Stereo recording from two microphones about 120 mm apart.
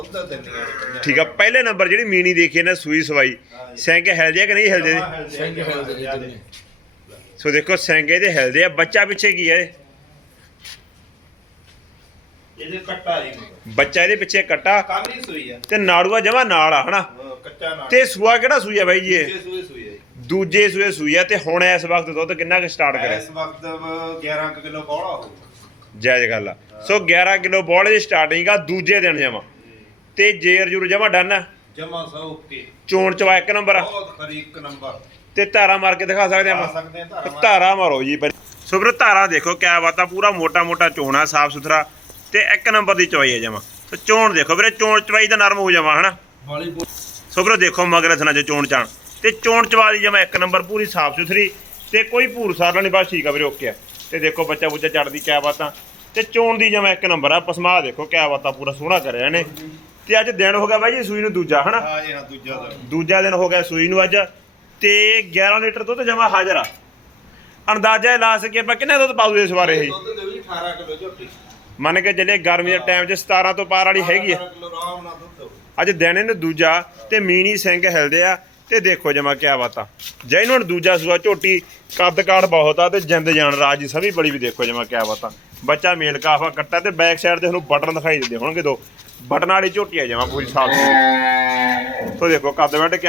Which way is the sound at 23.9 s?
25° right (ahead or behind).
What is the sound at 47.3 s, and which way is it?
A man's voice, 10° right (ahead or behind).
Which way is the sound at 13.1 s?
10° right (ahead or behind).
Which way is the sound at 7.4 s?
10° right (ahead or behind).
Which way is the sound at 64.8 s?
20° right (ahead or behind).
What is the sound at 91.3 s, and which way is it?
Music, 50° right (ahead or behind).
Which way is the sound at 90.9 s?
40° right (ahead or behind).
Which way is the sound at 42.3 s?
Centre (ahead or behind).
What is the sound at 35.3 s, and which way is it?
Speech, 20° right (ahead or behind).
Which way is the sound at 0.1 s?
30° right (ahead or behind).